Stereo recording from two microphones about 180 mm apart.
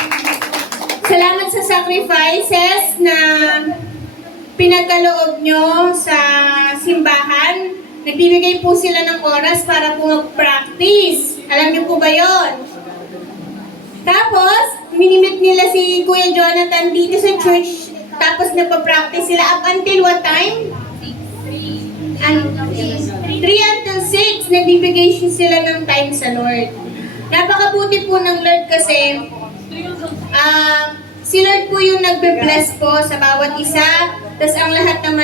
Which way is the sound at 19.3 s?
55° left (ahead or behind).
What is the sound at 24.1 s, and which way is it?
A woman's voice, 55° left (ahead or behind).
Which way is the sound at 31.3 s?
55° left (ahead or behind).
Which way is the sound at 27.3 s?
60° left (ahead or behind).